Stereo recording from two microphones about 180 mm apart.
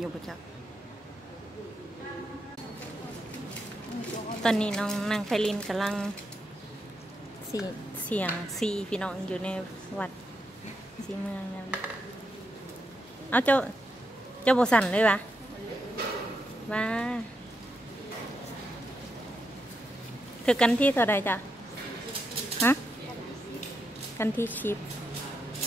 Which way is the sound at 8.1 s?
10° left (ahead or behind).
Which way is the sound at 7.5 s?
20° left (ahead or behind).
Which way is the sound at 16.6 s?
5° left (ahead or behind).